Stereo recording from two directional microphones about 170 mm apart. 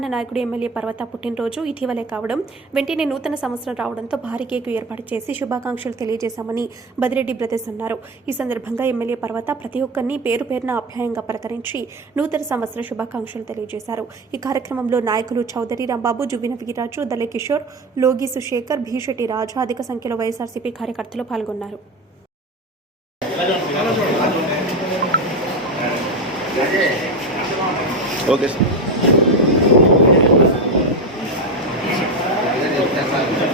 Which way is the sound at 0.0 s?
Centre (ahead or behind).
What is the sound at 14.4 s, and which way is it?
A woman's voice, 15° right (ahead or behind).